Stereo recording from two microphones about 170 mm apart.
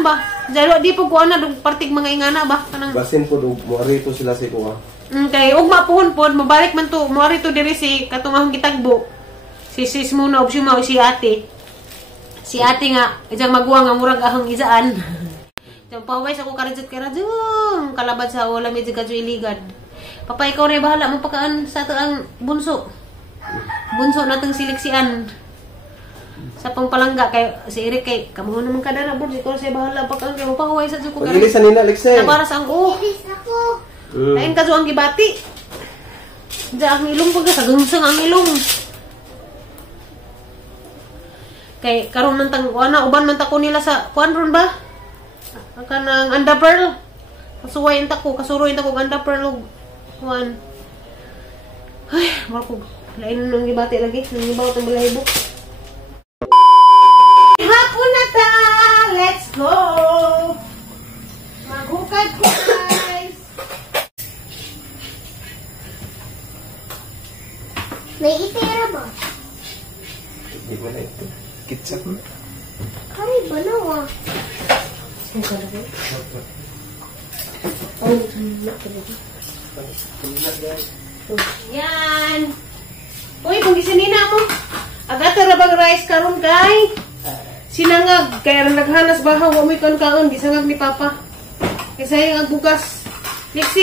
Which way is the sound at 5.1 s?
5° left (ahead or behind).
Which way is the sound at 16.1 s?
Centre (ahead or behind).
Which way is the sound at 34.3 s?
Centre (ahead or behind).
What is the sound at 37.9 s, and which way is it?
A woman's voice, centre (ahead or behind).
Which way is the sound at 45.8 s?
Centre (ahead or behind).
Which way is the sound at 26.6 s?
Centre (ahead or behind).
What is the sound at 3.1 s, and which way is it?
Speech, 25° left (ahead or behind).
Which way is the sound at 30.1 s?
Centre (ahead or behind).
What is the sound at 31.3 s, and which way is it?
Speech, 25° left (ahead or behind).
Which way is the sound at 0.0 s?
Centre (ahead or behind).